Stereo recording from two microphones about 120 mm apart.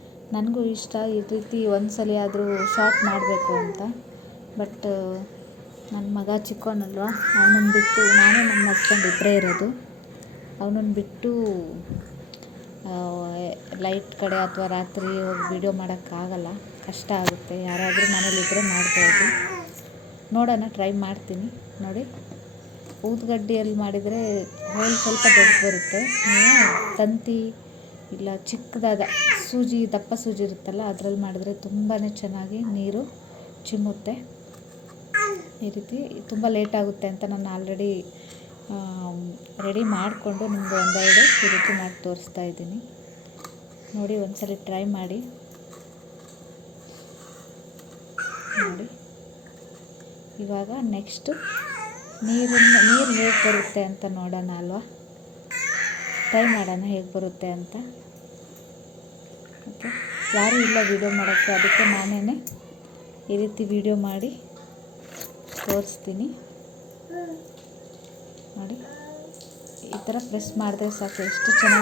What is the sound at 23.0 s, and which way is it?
Speech, 50° left (ahead or behind).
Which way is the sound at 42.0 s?
55° left (ahead or behind).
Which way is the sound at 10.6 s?
65° left (ahead or behind).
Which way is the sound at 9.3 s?
65° left (ahead or behind).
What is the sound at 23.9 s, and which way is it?
A woman's voice, 55° left (ahead or behind).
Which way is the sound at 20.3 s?
50° left (ahead or behind).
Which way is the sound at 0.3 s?
35° left (ahead or behind).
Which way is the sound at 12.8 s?
45° left (ahead or behind).